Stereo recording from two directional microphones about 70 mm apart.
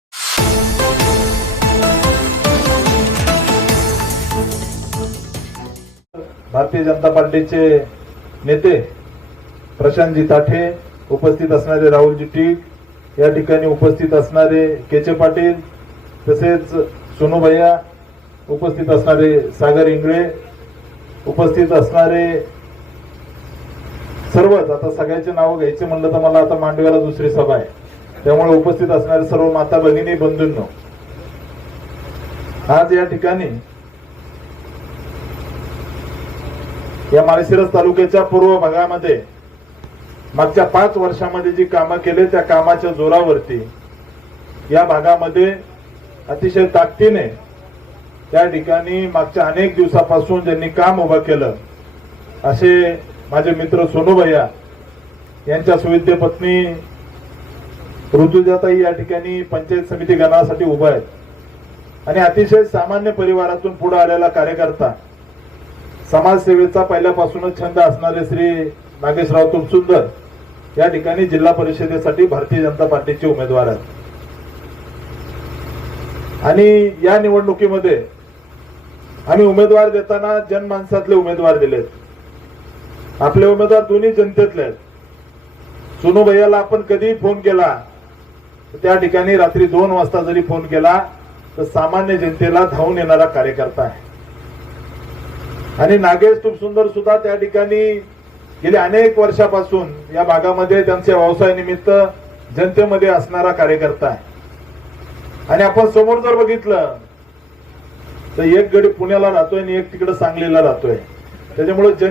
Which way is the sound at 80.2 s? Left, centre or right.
Centre.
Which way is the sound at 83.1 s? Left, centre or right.
Centre.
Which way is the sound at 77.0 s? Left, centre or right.
Right.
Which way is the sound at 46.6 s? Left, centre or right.
Right.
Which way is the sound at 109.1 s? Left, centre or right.
Centre.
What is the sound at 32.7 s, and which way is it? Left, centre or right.
A man's voice, centre.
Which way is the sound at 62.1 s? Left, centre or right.
Right.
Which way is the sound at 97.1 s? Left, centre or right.
Right.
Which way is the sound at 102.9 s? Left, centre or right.
Right.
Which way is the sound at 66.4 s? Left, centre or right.
Right.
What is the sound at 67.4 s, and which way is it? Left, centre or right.
A man's voice, centre.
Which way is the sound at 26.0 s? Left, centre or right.
Centre.